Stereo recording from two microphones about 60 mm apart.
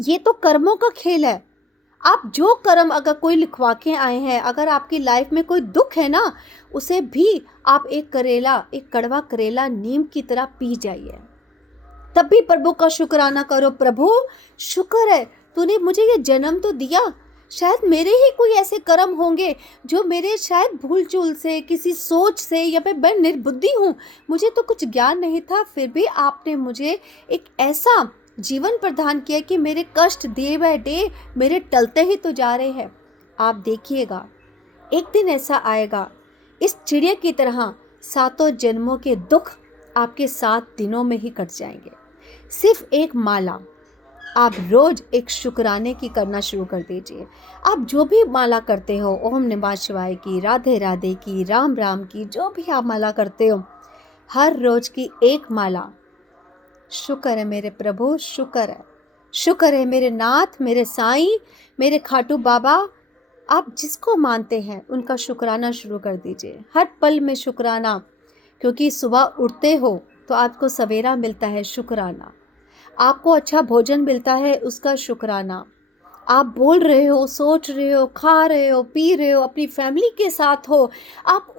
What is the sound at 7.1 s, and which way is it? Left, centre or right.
Speech, centre.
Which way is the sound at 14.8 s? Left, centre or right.
Left.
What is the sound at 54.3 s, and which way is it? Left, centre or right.
Speech, centre.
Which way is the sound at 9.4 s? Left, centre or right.
Centre.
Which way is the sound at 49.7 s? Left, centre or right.
Centre.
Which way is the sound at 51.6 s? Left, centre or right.
Left.